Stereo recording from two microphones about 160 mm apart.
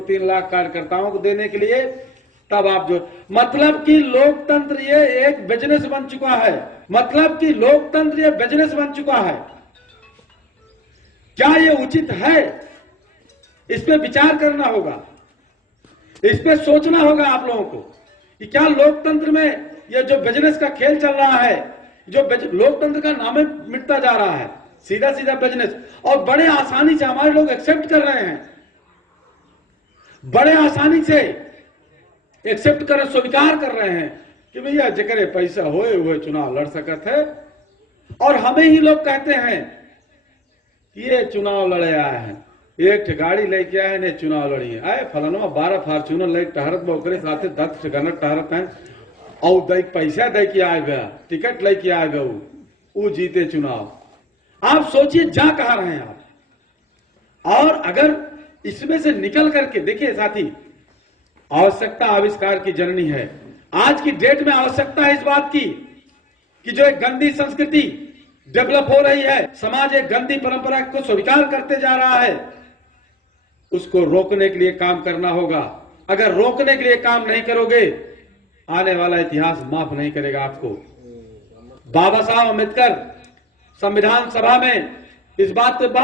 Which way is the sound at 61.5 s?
50° left (ahead or behind).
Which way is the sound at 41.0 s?
50° left (ahead or behind).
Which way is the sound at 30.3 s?
50° left (ahead or behind).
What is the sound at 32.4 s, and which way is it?
A man's voice, 50° left (ahead or behind).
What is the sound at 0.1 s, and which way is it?
A man's voice, 50° left (ahead or behind).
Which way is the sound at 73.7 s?
50° left (ahead or behind).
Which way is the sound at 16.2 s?
50° left (ahead or behind).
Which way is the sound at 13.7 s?
50° left (ahead or behind).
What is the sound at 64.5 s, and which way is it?
A man's voice, 50° left (ahead or behind).